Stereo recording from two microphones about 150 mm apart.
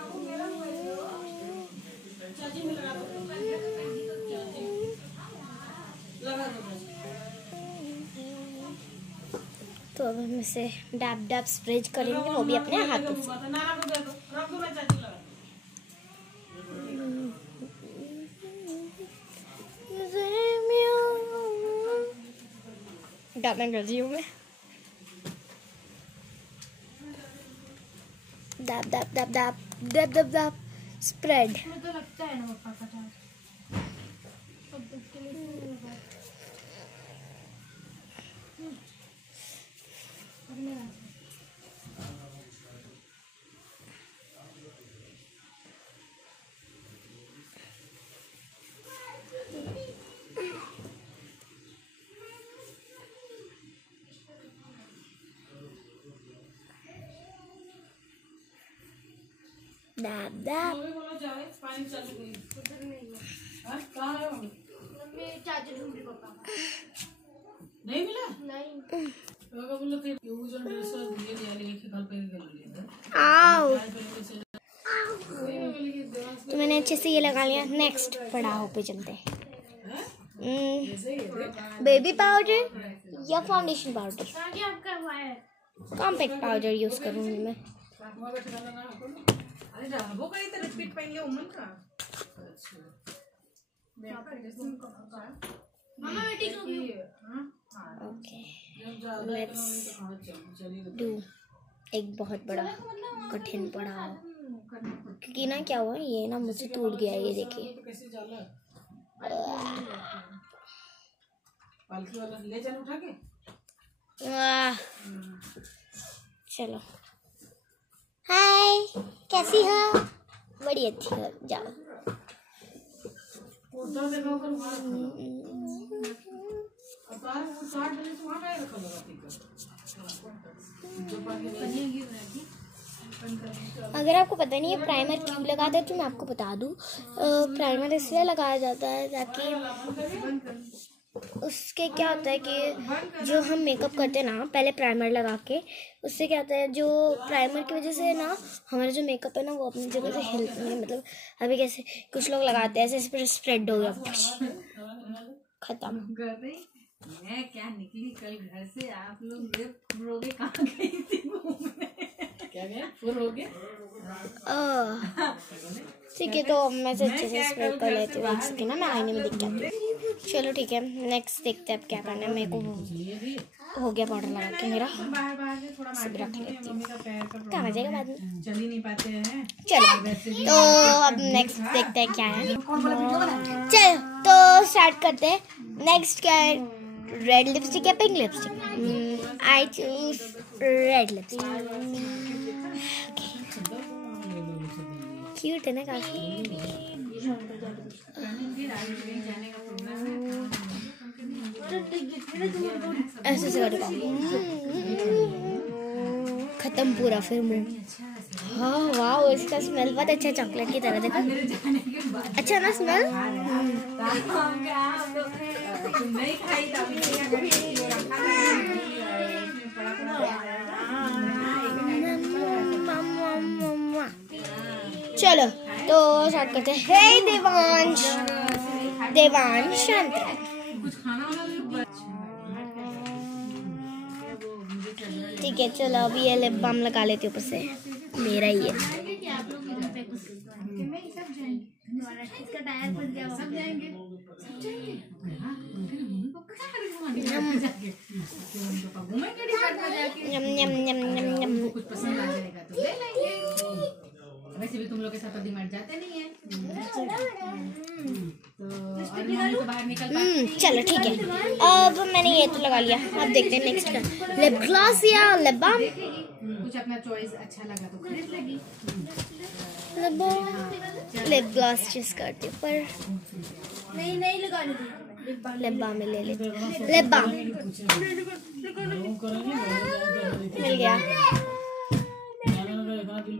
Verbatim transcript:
Charging में लगा दो, लगा दो। तो अब हम इसे डैब डैब स्प्रे करेंगे, वो भी अपने हाथों से। गाना गा रही हूँ मैं। Dab dab dab dab dab dab dab spread. मुझे तो लगता है ना पापा का चार्ज। Dab dab. पानी चालू करी। उधर नहीं है। हाँ कहाँ है मम्मी? मम्मी चार्जर ढूंढ रही पापा। नहीं मिला? नहीं। पापा बोला थे ये वो जो ड्रेस है ये ले आले एक घर पे कर लिया। आओ। तो मैंने अच्छे से ये लगा लिया। नेक्स्ट पड़ाव पे चलते हैं। बेबी पाउडर या फाउंडेशन पाउडर? आगे आपका वायर। कॉम्पैक्ट पाउडर यूज करूँगी मैं। वो कहीं तो रिपीट पाएंगे उमन का। अच्छा मामा बेटी को भी। ओके लेट्स डू एक बहुत बड़ा कठिन पड़ाव, क्योंकि ना क्या हुआ ये ना मुझे टूट गया, ये देखिए। पालकी वाला ले जाना उठा के। चलो हाय कैसी हो? बड़ी अच्छी हो, जाओ। अगर आपको पता नहीं है प्राइमर क्यों लगाते हैं तो मैं आपको बता दूं। प्राइमर इसलिए लगाया जाता है ताकि उसके क्या होता है कि जो हम मेकअप करते हैं ना पहले प्राइमर लगा के, उससे क्या होता है जो प्राइमर की वजह से ना हमारा जो मेकअप है ना वो अपनी जगह से हिलता है। मतलब अभी कैसे कुछ लोग लगाते हैं ऐसे इस पर स्प्रेड हो गया, खत्म। मैं क्या निकली कल घर से, आप लोग फुरोगे कहाँ गई थी घूमने? क्या गया फुरोगे? ठीक है तो मैं से अच्छे से स्प्रेड कर लेती हूँ, एक सेकेंड ना मैं आईने में दिख जाती हूँ। चलो ठीक है नेक्स्ट देखते हैं अब क्या करना है। मेरे को हो गया पाउडर लगा के मेरा, सब रख लेती हूँ, कहाँ आ जाएगा बाद में, चल ही नहीं पाते हैं। चलो तो अब नेक्स्ट देखते हैं क्या है। चलो तो स्टार्ट करते हैं। नेक्स्ट क्या है, रेड लिपस्टिक या pink lipstick? I choose red lipstick. Cute है ना काफी। ऐसे से करेगा खत्म पूरा फिर मुंह। हाँ वाह इसका स्मेल बहुत अच्छा, चॉकलेट की तरह देखो। अच्छा ना स्मेल। चलो तो स्टार्ट करते हैं। हे देवांश, देवांश शांत रह। ठीक है चलो अभी ये लिप बाम लगा लेती हूँ ऊपर से, मेरा ही है। यम यम यम यम यम। वैसे भी तुम लोग के साथ अभी मर जाते नहीं है तो तो बाहर निकल पाते। चलो ठीक है अब मैंने ये तो लगा लिया, अब देखते हैं नेक्स्ट का। लिप ग्लॉस या लिप बाम? कुछ अपना चॉइस अच्छा लगा तो खरीद लेगी। लिप ग्लॉस चूज करती हूँ पर नहीं नहीं लगाने दो, लिप बाम में ले लेती हूँ। लिप बाम मिल गया।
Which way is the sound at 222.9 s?
15° right (ahead or behind).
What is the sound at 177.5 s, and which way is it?
A woman's voice, 10° right (ahead or behind).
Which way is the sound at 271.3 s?
15° right (ahead or behind).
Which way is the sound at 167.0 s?
10° left (ahead or behind).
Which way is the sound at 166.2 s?
15° right (ahead or behind).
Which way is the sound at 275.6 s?
15° right (ahead or behind).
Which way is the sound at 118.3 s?
15° right (ahead or behind).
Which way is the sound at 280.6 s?
15° right (ahead or behind).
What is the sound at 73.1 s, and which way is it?
Babbling, centre (ahead or behind).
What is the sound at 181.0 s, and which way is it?
A woman's voice, 25° right (ahead or behind).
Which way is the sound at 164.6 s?
15° right (ahead or behind).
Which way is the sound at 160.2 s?
5° left (ahead or behind).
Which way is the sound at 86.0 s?
10° right (ahead or behind).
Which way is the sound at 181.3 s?
10° right (ahead or behind).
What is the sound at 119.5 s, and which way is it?
A woman's voice, 15° right (ahead or behind).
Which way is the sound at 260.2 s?
20° right (ahead or behind).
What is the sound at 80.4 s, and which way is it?
A woman's voice, 20° right (ahead or behind).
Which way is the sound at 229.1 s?
15° right (ahead or behind).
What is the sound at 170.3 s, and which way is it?
A woman's voice, 10° right (ahead or behind).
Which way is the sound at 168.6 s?
20° right (ahead or behind).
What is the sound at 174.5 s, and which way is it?
A woman's voice, 10° right (ahead or behind).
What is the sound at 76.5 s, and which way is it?
A woman's voice, 15° right (ahead or behind).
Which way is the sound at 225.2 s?
20° right (ahead or behind).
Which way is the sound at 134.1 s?
15° right (ahead or behind).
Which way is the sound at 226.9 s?
10° right (ahead or behind).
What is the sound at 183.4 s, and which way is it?
A woman's voice, 20° right (ahead or behind).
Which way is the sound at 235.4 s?
15° right (ahead or behind).